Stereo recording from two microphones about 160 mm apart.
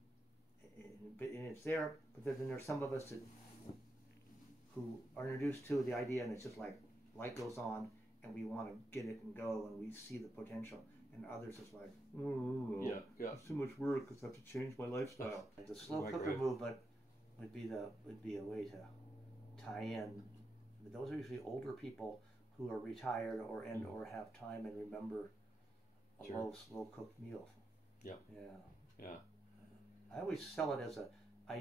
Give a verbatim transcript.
and, and it's there, but then there's some of us that who are introduced to the idea, and it's just like light goes on, and we want to get it and go, and we see the potential. And others is like, oh, yeah, yeah, it's too much work because I have to change my lifestyle. Uh, the slow cooker movement would be the would be a way to tie in. But those are usually older people who are retired or and mm. or have time and remember a sure. low slow cooked meal. Yeah, yeah, yeah. I always sell it as a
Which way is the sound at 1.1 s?
15° left (ahead or behind).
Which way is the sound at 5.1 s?
15° left (ahead or behind).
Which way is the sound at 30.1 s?
Centre (ahead or behind).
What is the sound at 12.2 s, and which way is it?
Speech, 10° left (ahead or behind).